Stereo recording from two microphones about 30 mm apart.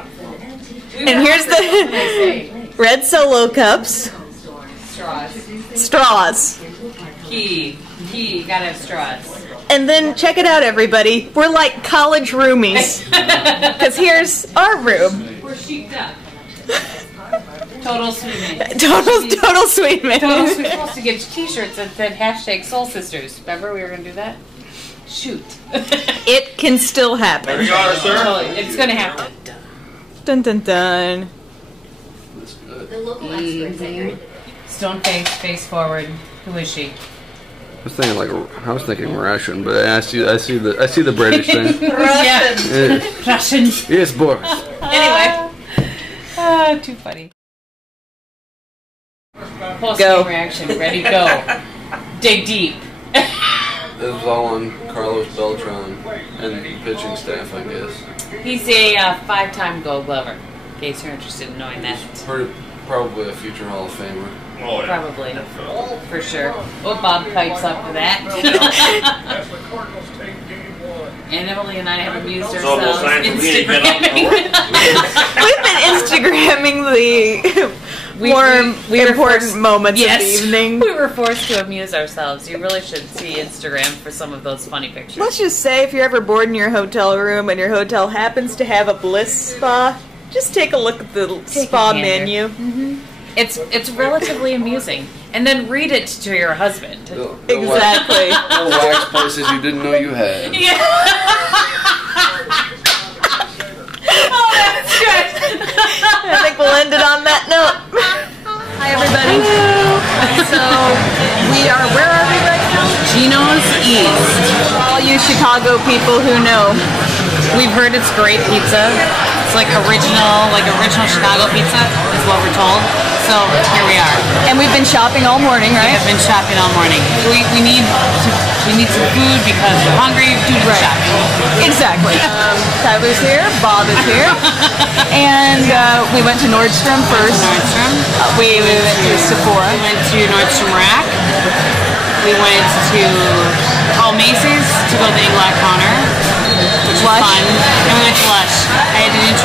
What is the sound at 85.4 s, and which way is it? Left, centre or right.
A woman's voice, right.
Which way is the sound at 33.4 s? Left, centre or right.
Centre.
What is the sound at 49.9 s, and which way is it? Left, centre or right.
A woman's voice, centre.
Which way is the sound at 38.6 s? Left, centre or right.
Centre.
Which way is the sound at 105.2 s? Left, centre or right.
Centre.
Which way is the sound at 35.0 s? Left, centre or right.
Centre.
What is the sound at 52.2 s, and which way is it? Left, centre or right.
A woman's voice, centre.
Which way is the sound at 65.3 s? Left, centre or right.
Centre.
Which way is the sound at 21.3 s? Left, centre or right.
Centre.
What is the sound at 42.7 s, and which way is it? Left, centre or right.
Speech, centre.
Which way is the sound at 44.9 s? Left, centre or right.
Centre.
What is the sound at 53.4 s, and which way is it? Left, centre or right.
Chuckle, centre.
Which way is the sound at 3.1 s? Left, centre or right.
Centre.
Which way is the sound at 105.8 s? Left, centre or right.
Right.